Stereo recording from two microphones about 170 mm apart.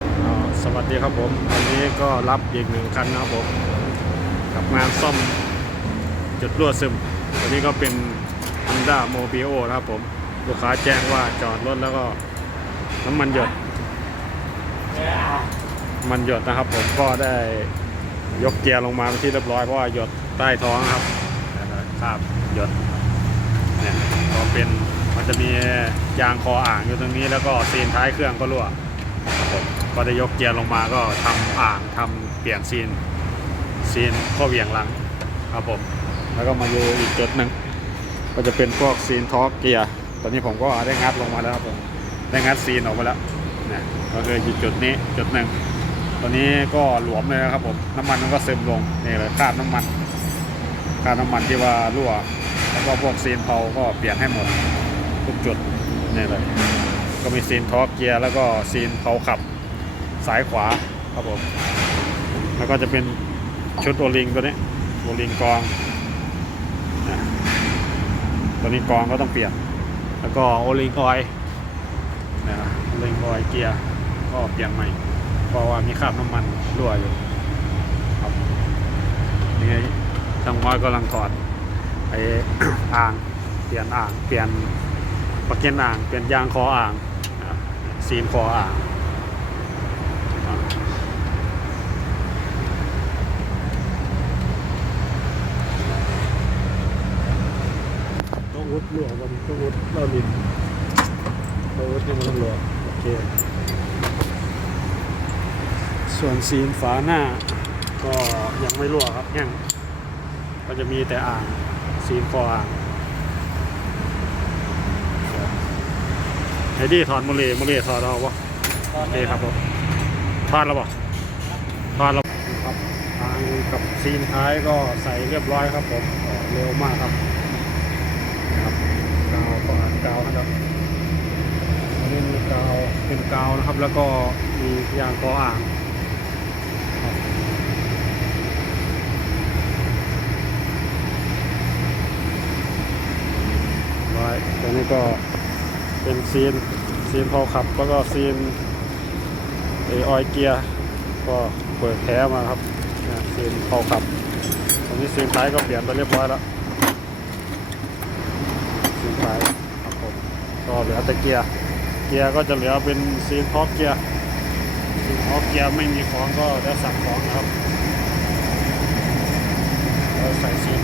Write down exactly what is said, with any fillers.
สวัสดีครับผมวันนี้ก็รับอีกหนึ่งคันนะครับผมกับงานซ่อมจุดรั่วซึมวันนี้ก็เป็น Honda Mobio นะครับผมลูกค้าแจ้งว่าจอดรถแล้วก็น้ำมันหยดมันหยดนะครับผมก็ได้ยกเกียร์ลงมาเป็นที่เรียบร้อยเพราะว่าหยดใต้ท้องครับครับหยดเนี่ยก็เป็นมันจะมียางคออ่างอยู่ตรงนี้แล้วก็ซีนท้ายเครื่องก็รั่วครับผมก็ได้ยกเกียร์ลงมาก็ทำอ่างทำเปลี่ยนซีนซีนข้อเหวี่ยงหลังครับผมแล้วก็มาดูอีกจุดหนึ่งก็จะเป็นพวกซีนท็อร์กเกียร์ตอนนี้ผมก็ได้งัดลงมาแล้วครับผมได้งัดซีนออกมาแล้วเนี่ยก็คือจุดนี้จุดหนึ่งตอนนี้ก็หลวมเลยนะครับผมน้ำมันมันก็ซึมลงนี่เลยคราบน้ำมันคราบน้ำมันที่ว่ารั่วแล้วก็พวกซีนเผาก็เปลี่ยนให้หมดทุกจุดนี่เลยก็มีซีนท็อร์กเกียร์แล้วก็ซีนเผาขับสายขวาครับผมแล้วก็จะเป็นชุดโอลิงตัวนี้โอลิงกองตัวนี้กองก็ต้องเปลี่ยนแล้วก็โอลิงออยนะโอลิงออยเกียร์ก็เปลี่ยนใหม่เพราะว่ามีคราบน้ำมันรั่วอยู่ครับนี่ช่างน้อยกำลังถอดไอ้ อ่างเปลี่ยนอ่างเปลี่ยนปะเก็นอ่างเปลี่ยนยางคออ่างซีนคออ่างต้องอุดรั่ววันต้องอุดเราดินเราอุดให้มันรั่วโอเคส่วนซีนฝาหน้าก็ยังไม่รั่วครับแห้งก็จะมีแต่อ่างซีนคออ่างไอ้ดีถอดโมเลโมเลถอดเราวะโอเคครับผมถอดแล้วบ่ถอดแล้วครับอ่างกับซีนท้ายก็ใส่เรียบร้อยครับผมเร็วมากครับครับกาวก็กาวนะครับอันนี้มีกาวเป็นกาวนะครับแล้วก็มียางคออ่างร้อยตัวนี้ก็เป็นซีนซีนเผาขับแล้วก็ซีนไอออยเกียร์ก็เปิดแท้มาครับซีนเผาขับตอนนี้ซีนท้ายก็เปลี่ยนไปเรียบร้อยแล้วซีนท้ายครับผมก็เหลือแต่เกียร์เกียร์ก็จะเหลือเป็นซีนท็อร์กเกียร์ซีนท็อร์กเกียร์ไม่มีของก็ได้สั่งของนะครับเราใส่ซีน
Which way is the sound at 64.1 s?
10° right (ahead or behind).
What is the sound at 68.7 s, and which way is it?
Speech, 10° right (ahead or behind).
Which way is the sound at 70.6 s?
Centre (ahead or behind).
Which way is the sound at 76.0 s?
Centre (ahead or behind).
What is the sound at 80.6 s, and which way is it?
Speech, 5° right (ahead or behind).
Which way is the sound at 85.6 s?
15° right (ahead or behind).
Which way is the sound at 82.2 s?
20° right (ahead or behind).